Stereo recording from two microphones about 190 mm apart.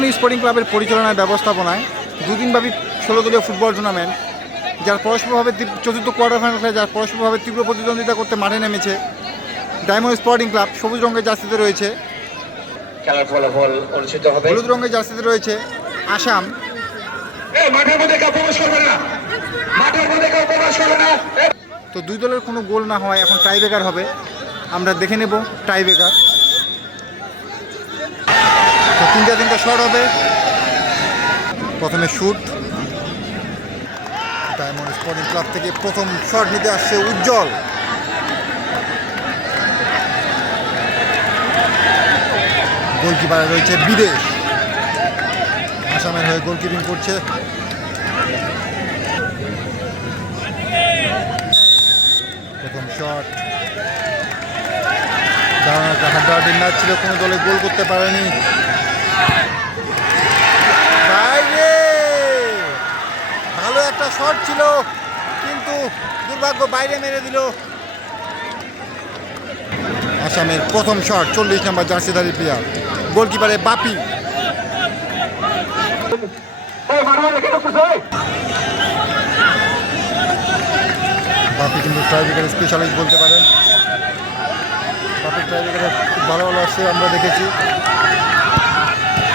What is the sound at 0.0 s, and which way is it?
A man's voice, 5° right (ahead or behind).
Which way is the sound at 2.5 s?
5° right (ahead or behind).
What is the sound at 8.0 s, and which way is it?
A man's voice, 10° left (ahead or behind).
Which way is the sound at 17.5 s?
55° right (ahead or behind).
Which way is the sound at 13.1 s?
60° right (ahead or behind).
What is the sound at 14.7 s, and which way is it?
A man's voice, 5° left (ahead or behind).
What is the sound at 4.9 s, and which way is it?
A man's voice, 5° right (ahead or behind).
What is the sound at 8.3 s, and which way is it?
A man's voice, 5° right (ahead or behind).